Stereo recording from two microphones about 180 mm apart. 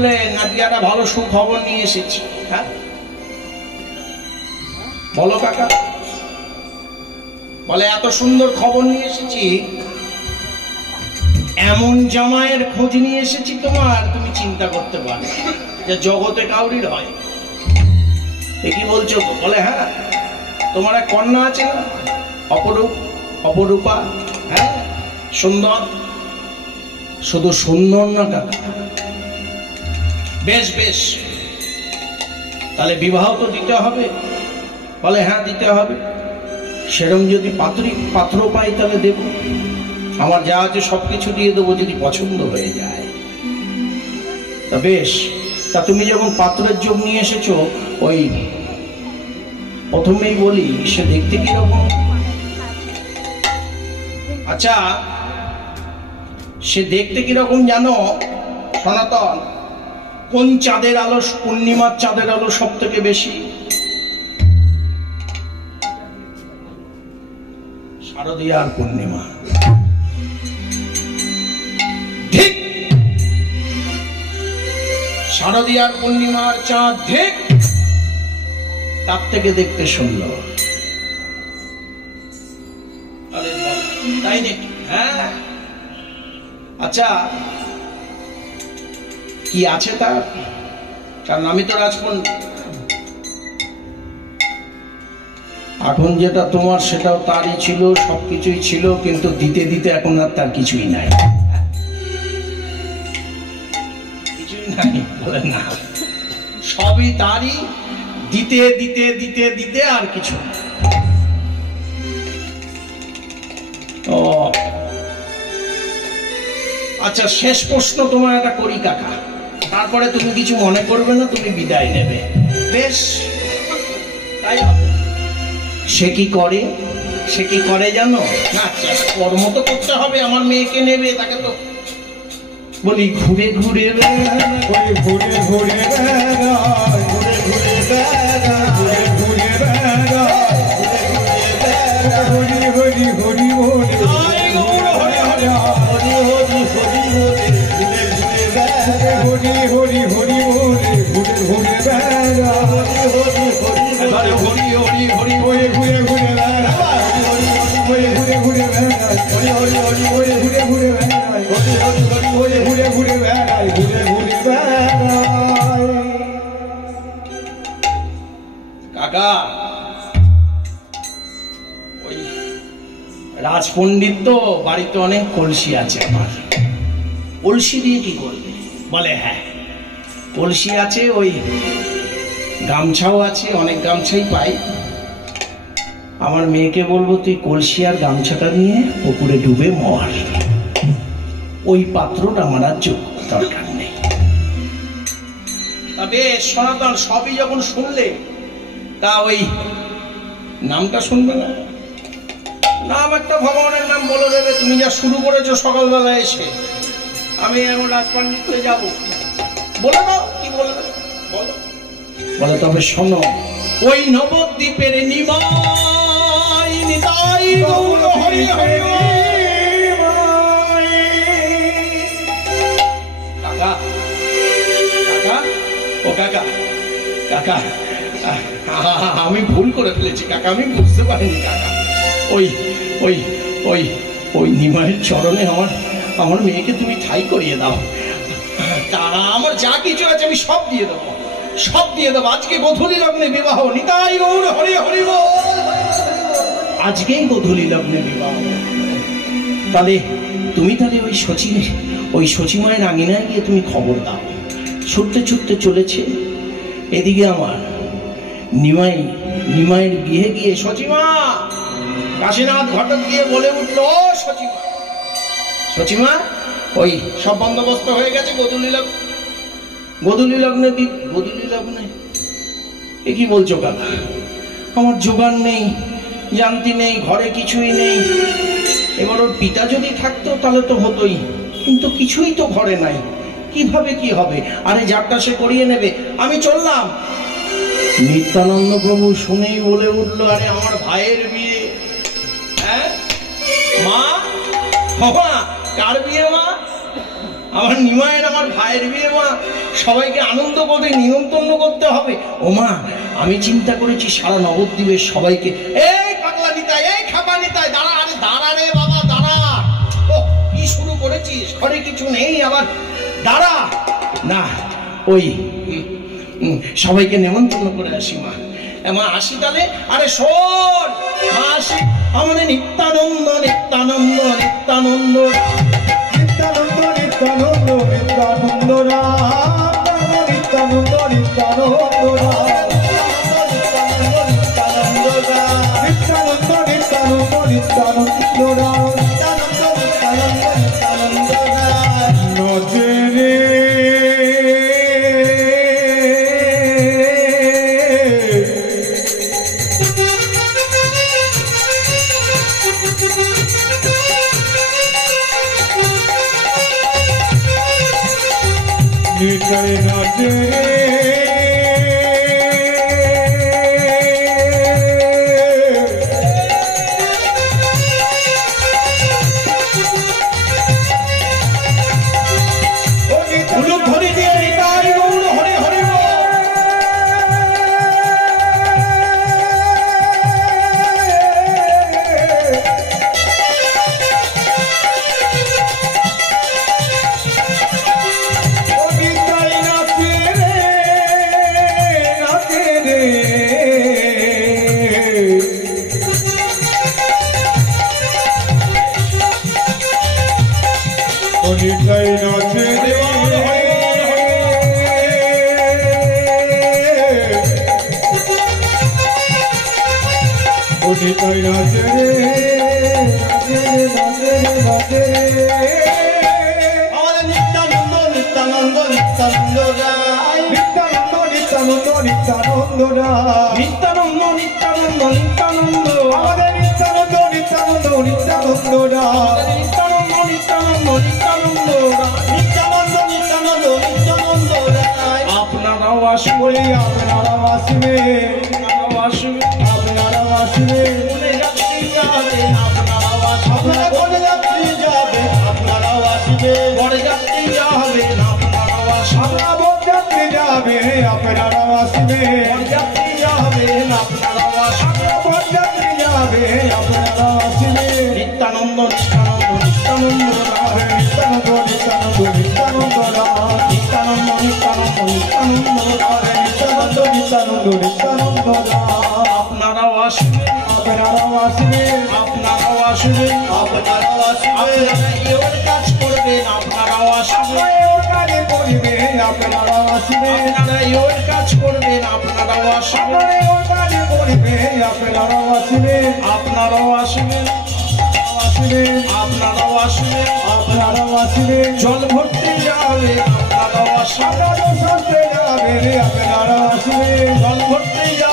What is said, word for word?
আজকে একটা ভালো সুখবর নিয়ে এসেছি। হ্যাঁ বলো কাকা। বলে এত সুন্দর খবর নিয়ে এসেছি, এমন জামাইয়ের খোঁজ নিয়ে এসেছি তোমার, তুমি চিন্তা করতে পারো যে জগতে কাউরির হয়। কি বলছো? বলে হ্যাঁ, তোমার এক কন্যা আছে না, অপরূপ অপরূপা, হ্যাঁ সুন্দর। শুধু সুন্দর না কাকা, বেশ বেশ, তাহলে বিবাহ তো দিতে হবে। বলে হ্যাঁ দিতে হবে। সেরকম যদি পাত্রী পাত্র পাই তাহলে দেব, আমার যা আছে সবকিছু দিয়ে দেবো যদি পছন্দ হয়ে যায়। তা বেশ, তা তুমি যখন পাত্রের যোগ নিয়ে এসেছো, ওই প্রথমেই বলি সে দেখতে কিরকম? আচ্ছা সে দেখতে কিরকম জানো সনাতন? কোন চাঁদের আলো, পূর্ণিমার চাঁদের আলো সব থেকে বেশি? শারদীয়ার পূর্ণিমা। ঠিক, শারদীয়ার পূর্ণিমার চাঁদ ঠিক তার থেকে দেখতে সুন্দর। তাই নাকি? হ্যাঁ। আচ্ছা কি আছে তার? কারণ আমি তো রাজপণ্ডিত, এখন যেটা তোমার সেটাও তারই ছিল, সবকিছুই ছিল, কিন্তু দিতে দিতে এখন আর তার কিছুই নাই। কিছুই নাই? বলে না, সবই তারই, দিতে দিতে দিতে দিতে আর কিছু। ও আচ্ছা, শেষ প্রশ্ন তোমার একটা করি কাকা, তারপরে তুমি কিছু মনে করবে না, তুমি বিদায় নেবে। বেশ, তাই সে কি করে? সে কি করে জানো? না কর্ম তো করতে হবে, আমার মেয়েকে নেবে, তাকে তো বলি ঘুরে ঘুরে ঘুরে ঘুরে ঘুরে ঘুরে ঘুরে হরি হরি কাকা। ওই রাজপণ্ডিত তো বাড়িতে অনেক কলসি আছে আমার, কলসি দিয়ে কি করবে? বলে হ্যাঁ কলসি আছে, ওই গামছাও আছে, অনেক গামছাই পাই। আমার মেয়েকে বলবো তুই কলসি আর গামছাটা নিয়ে পুকুরে ডুবে মর, ওই পাত্রটা আমার আর যোগ দরকার নেই। তবে সনাতন সবই যখন শুনলে, তা ওই নামটা শুনবে না? নাম একটা ভগবানের নাম বলে দেবে। তুমি যা শুরু করেছো সকালবেলা এসে, আমি এখন রাজপণ্ডিতে যাবো, বলে দাও কি বলবে বলো। বলে তবে শোনো, ওই নবদ্বীপের নিমাই নিতাই গৌর হরি হরি। কাকা কাকা ও কাকা কাকা আমি ভুল করে ফেলেছি কাকা, আমি বুঝতে পারিনি কাকা। ওই ওই ওই ওই নিমাইয়ের চরণে আমার আমার মেয়েকে তুমি ঠাই করিয়ে দাও। তারা আমার যা কিছু আছে আমি সব দিয়ে দেবো, সব দিয়ে দেবো। আজকে গোধূলি লগ্নে বিবাহ, নিতাই গৌর হরি হরি বল। আজকেই গোধূলি লগ্নে বিবাহ। তাহলে তুমি তাহলে ওই সচিবের ওই সচিমায়ের আঙিনায় গিয়ে তুমি খবর দাও। ছুটতে ছুটতে চলেছে। এদিকে আমার নিমাই নিমাইয়ের গৃহে গিয়ে সচিমা কাশীনাথ ঘটক গিয়ে বলে উঠল, সচিমা সচিমা ওই সব বন্দোবস্ত হয়ে গেছে, গোধূলি লগ্ন গোধূলি লগ্নে গোধূলি লগ্নে এ কি বলছো কাকা? আমার জোগান নেই, জানতি নেই, ঘরে কিছুই নেই। এবার ওর পিতা যদি থাকতো তাহলে তো হতোই, কিন্তু কিছুই তো ঘরে নাই, কিভাবে কি হবে? আরে যারটা সে করিয়ে নেবে, আমি চললাম। নিত্যানন্দ প্রভু শুনেই বলে উঠল, আরে আমার ভাইয়ের বিয়ে। হ্যাঁ মা, মা কার বিয়ে মা? আমার নিমায়ের আমার ভাইয়ের বিয়ে মা, সবাইকে আনন্দ করে নিমন্ত্রণ করতে হবে। ও মা, আমি চিন্তা করেছি সারা নবদ্বীপের সবাইকে। এই পাগলা নিতাই, এই খাপা নিতাই, দাঁড়া, আরে দাঁড়া রে বাবা দাঁড়া। ও কি শুরু করেছিস? ঘরে কিছু নেই আবার দাঁড়া না। ওই সবাইকে নেমন্তন্ন করে আসি মা। মা আসি তাহলে। আরে শোন মা, আসি। আমাদের নিত্যানন্দ নিত্যানন্দ নিত্যানন্দ নিত্যানন্দ নিত্যানন্দ নিত্যানন্দ রাম নিত্যানন্দ নিত্যানন্দ রাম নিত্যানন্দ নিত্যানন্দ নিত্যানন্দ নিত্যানন্দ রাম নিত্যানন্দ রাম নজরে জল ভরতে যাবে আপনারা আসবে, জল ভরতে যাবে।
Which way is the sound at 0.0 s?
40° right (ahead or behind).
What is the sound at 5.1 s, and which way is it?
A man's voice, 40° right (ahead or behind).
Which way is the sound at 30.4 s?
40° right (ahead or behind).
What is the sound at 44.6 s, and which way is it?
A man's voice, 40° right (ahead or behind).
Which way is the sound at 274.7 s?
40° right (ahead or behind).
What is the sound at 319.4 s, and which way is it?
Music, 40° right (ahead or behind).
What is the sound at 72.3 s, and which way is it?
Music, 40° right (ahead or behind).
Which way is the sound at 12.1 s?
35° right (ahead or behind).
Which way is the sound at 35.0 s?
40° right (ahead or behind).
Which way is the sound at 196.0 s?
40° right (ahead or behind).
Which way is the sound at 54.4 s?
40° right (ahead or behind).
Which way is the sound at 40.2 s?
40° right (ahead or behind).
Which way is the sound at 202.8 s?
40° right (ahead or behind).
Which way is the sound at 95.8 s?
40° right (ahead or behind).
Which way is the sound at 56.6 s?
35° right (ahead or behind).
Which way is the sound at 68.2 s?
40° right (ahead or behind).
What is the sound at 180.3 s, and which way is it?
A man's voice, 40° right (ahead or behind).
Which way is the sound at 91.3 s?
40° right (ahead or behind).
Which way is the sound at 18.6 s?
40° right (ahead or behind).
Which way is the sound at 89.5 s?
40° right (ahead or behind).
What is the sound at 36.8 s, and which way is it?
A man's voice, 40° right (ahead or behind).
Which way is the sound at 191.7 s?
40° right (ahead or behind).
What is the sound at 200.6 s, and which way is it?
A man's voice, 40° right (ahead or behind).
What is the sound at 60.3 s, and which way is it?
A man's voice, 40° right (ahead or behind).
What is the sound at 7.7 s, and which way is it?
A man's voice, 40° right (ahead or behind).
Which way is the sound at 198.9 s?
35° right (ahead or behind).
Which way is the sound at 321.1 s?
40° right (ahead or behind).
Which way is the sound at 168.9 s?
40° right (ahead or behind).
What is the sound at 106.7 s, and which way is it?
A man's voice, 40° right (ahead or behind).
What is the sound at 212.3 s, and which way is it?
A man's voice, 40° right (ahead or behind).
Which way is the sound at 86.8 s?
40° right (ahead or behind).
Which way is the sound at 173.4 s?
40° right (ahead or behind).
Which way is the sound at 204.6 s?
40° right (ahead or behind).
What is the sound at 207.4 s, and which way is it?
A man's voice, 40° right (ahead or behind).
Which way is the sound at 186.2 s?
40° right (ahead or behind).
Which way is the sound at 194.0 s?
40° right (ahead or behind).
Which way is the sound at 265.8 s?
40° right (ahead or behind).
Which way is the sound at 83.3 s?
40° right (ahead or behind).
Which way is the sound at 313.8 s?
35° right (ahead or behind).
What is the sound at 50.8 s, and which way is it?
A man's voice, 40° right (ahead or behind).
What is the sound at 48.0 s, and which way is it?
Music, 40° right (ahead or behind).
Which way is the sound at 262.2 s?
40° right (ahead or behind).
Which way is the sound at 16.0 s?
40° right (ahead or behind).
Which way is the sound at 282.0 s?
40° right (ahead or behind).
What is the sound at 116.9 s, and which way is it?
A man's voice, 40° right (ahead or behind).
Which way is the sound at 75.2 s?
40° right (ahead or behind).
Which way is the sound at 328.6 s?
35° right (ahead or behind).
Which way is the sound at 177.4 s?
40° right (ahead or behind).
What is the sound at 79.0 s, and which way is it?
Music, 40° right (ahead or behind).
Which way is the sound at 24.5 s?
40° right (ahead or behind).